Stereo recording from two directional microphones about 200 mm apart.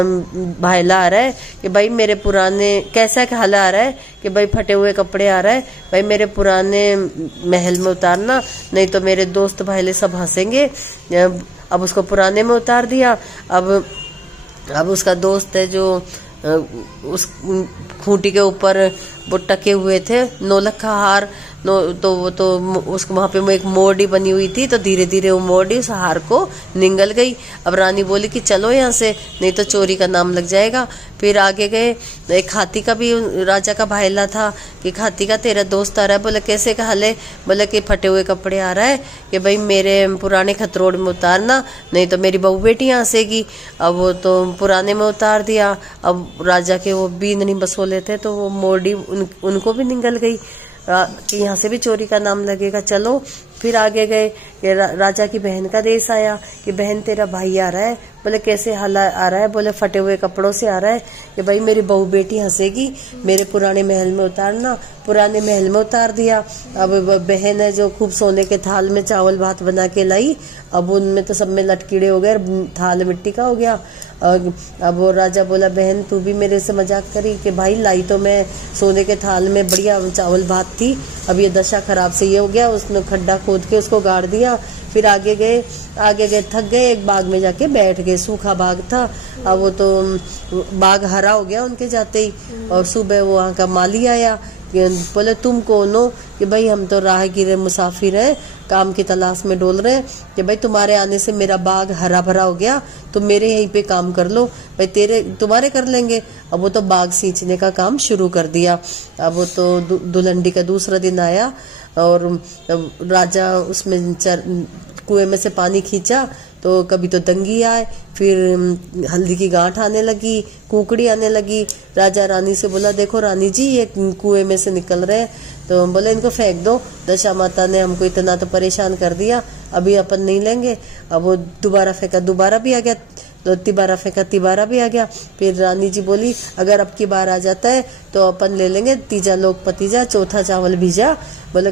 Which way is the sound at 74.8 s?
40° right (ahead or behind).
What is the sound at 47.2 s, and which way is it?
A woman's voice, centre (ahead or behind).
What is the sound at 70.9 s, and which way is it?
A woman's voice, 40° right (ahead or behind).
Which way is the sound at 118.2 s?
40° right (ahead or behind).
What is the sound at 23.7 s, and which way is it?
Speech, 5° right (ahead or behind).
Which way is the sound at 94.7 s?
40° right (ahead or behind).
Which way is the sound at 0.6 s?
5° left (ahead or behind).